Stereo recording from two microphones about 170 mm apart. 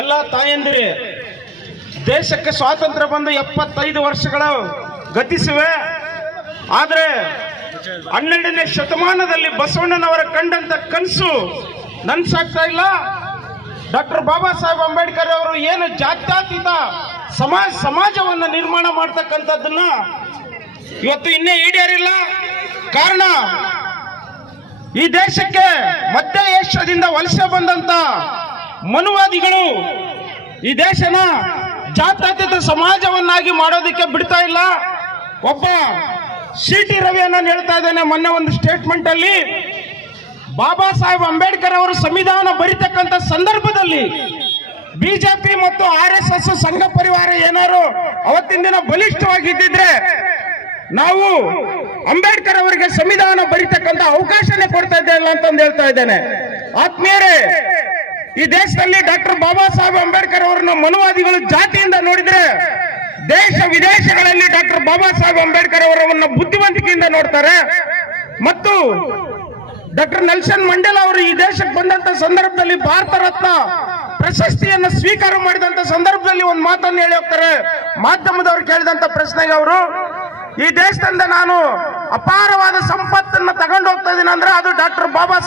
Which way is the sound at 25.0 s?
15° left (ahead or behind).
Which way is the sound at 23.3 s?
20° left (ahead or behind).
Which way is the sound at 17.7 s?
15° left (ahead or behind).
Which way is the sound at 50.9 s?
55° left (ahead or behind).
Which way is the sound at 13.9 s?
10° right (ahead or behind).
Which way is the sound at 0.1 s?
35° left (ahead or behind).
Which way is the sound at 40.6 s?
35° left (ahead or behind).